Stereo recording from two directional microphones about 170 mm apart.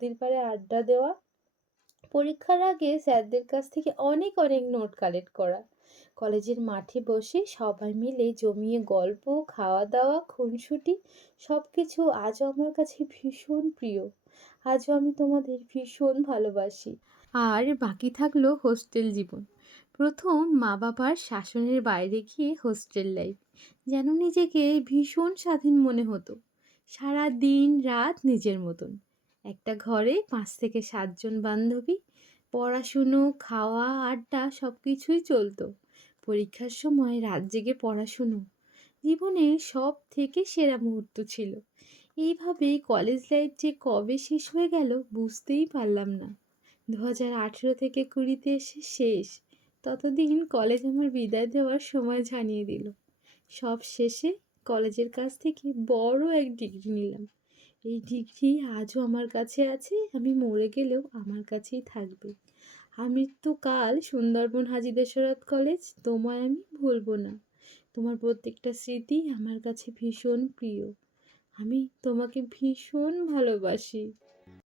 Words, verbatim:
নদীর পাড়ে আড্ডা দেওয়া, পরীক্ষার আগে স্যারদের কাছ থেকে অনেক অনেক নোট কালেক্ট করা, কলেজের মাঠে বসে সবাই মিলে জমিয়ে গল্প, খাওয়া দাওয়া, খুনসুটি সব কিছু আজও আমার কাছে ভীষণ প্রিয়। আজও আমি তোমাদের ভীষণ ভালোবাসি। আর বাকি থাকলো হোস্টেল জীবন। প্রথম মা বাবার শাসনের বাইরে গিয়ে হোস্টেল লাইফ, যেন নিজেকে ভীষণ স্বাধীন মনে হতো। সারা দিন রাত নিজের মতন, একটা ঘরে পাঁচ থেকে সাতজন বান্ধবী, পড়াশুনো, খাওয়া, আড্ডা সব কিছুই চলতো। পরীক্ষার সময় রাত জেগে পড়াশুনো জীবনের সব থেকে সেরা মুহূর্ত ছিল। এইভাবে কলেজ লাইফ যে কবে শেষ হয়ে গেল বুঝতেই পারলাম না। দু হাজার আঠেরো থেকে কুড়িতে এসে শেষ, ততদিন কলেজ আমার বিদায় দেওয়ার সময় জানিয়ে দিল। সব শেষে কলেজের কাছ থেকে বড় এক ডিগ্রি নিলাম। এই ডিগ্রি আজও আমার কাছে আছে, আমি মরে গেলেও আমার কাছেই থাকবে। আমৃত্যুকাল সুন্দরবন হাজী দেশরাত কলেজ, তোমায় আমি ভুলবো না। তোমার প্রত্যেকটা স্মৃতি আমার কাছে ভীষণ প্রিয়। আমি তোমাকে ভীষণ ভালোবাসি।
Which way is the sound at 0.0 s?
40° right (ahead or behind).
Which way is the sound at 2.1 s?
40° right (ahead or behind).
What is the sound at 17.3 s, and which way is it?
Speech, 30° right (ahead or behind).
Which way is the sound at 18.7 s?
30° right (ahead or behind).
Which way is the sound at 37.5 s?
35° right (ahead or behind).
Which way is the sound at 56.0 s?
45° right (ahead or behind).